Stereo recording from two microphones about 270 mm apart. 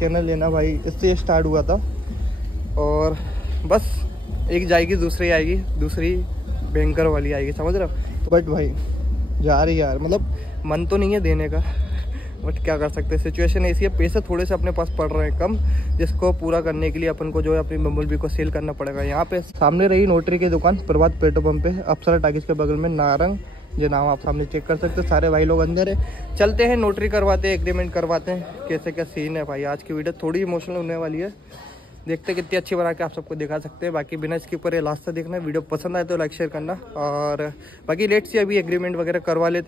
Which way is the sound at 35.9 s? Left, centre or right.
Centre.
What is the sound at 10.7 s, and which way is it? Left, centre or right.
Speech, centre.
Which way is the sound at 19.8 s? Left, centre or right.
Centre.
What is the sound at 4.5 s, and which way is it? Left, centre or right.
Speech, centre.